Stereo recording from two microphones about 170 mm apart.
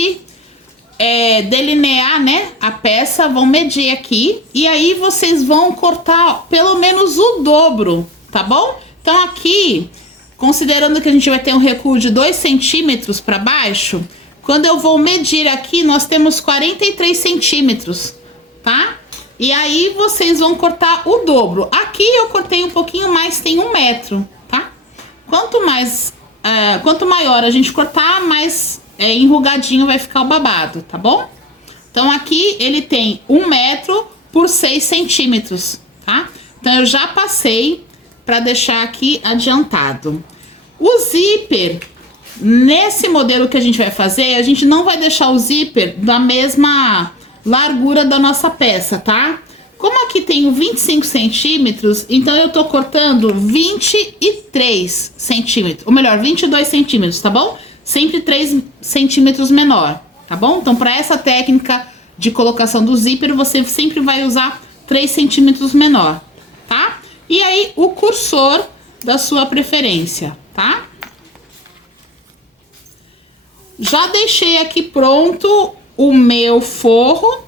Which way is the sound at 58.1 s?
40° left (ahead or behind).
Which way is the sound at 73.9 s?
35° left (ahead or behind).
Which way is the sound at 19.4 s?
40° left (ahead or behind).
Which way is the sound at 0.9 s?
35° left (ahead or behind).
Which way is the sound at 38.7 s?
40° left (ahead or behind).